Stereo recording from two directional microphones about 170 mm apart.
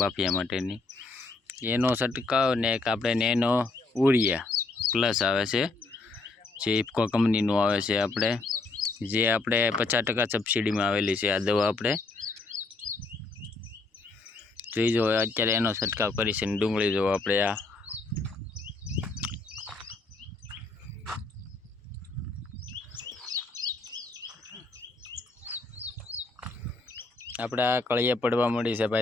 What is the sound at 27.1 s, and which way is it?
Speech, 10° right (ahead or behind).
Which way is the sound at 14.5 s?
10° right (ahead or behind).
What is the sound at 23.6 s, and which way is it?
Bird, 20° right (ahead or behind).